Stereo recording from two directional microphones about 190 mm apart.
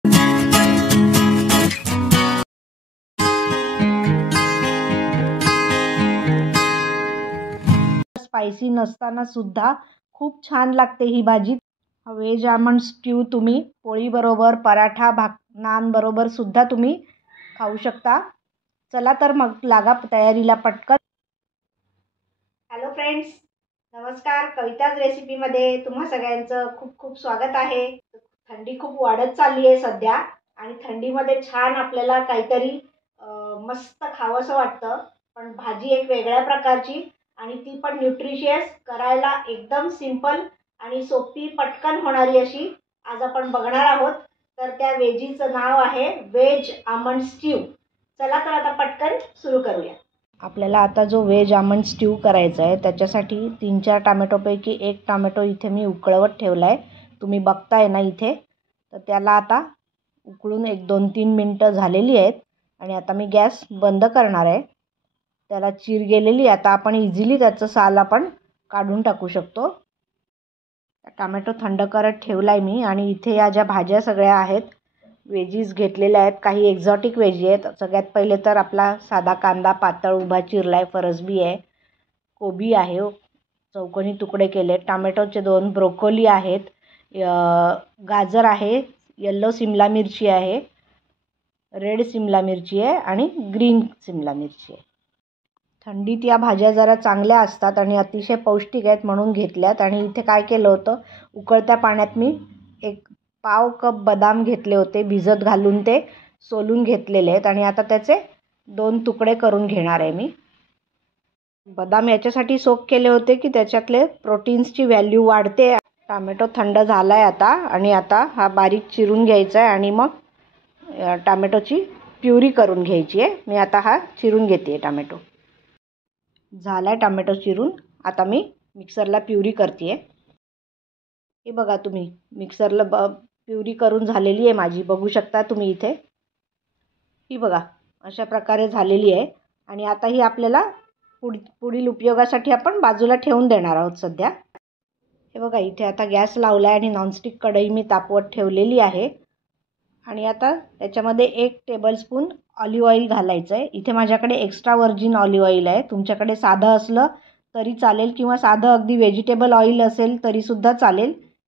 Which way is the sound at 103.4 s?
20° right (ahead or behind).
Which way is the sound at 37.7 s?
5° left (ahead or behind).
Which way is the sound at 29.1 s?
10° left (ahead or behind).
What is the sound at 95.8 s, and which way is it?
A woman's voice, 20° right (ahead or behind).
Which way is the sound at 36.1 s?
5° left (ahead or behind).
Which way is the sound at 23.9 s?
5° left (ahead or behind).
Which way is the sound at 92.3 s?
10° right (ahead or behind).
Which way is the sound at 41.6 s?
Centre (ahead or behind).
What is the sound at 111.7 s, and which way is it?
Speech, 30° right (ahead or behind).